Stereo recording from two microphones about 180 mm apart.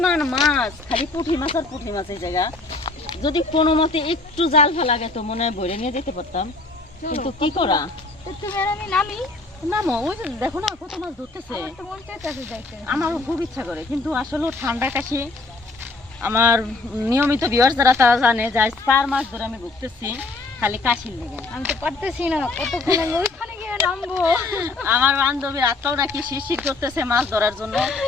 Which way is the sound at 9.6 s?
10° right (ahead or behind).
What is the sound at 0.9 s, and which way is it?
Speech, 25° left (ahead or behind).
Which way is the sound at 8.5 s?
10° left (ahead or behind).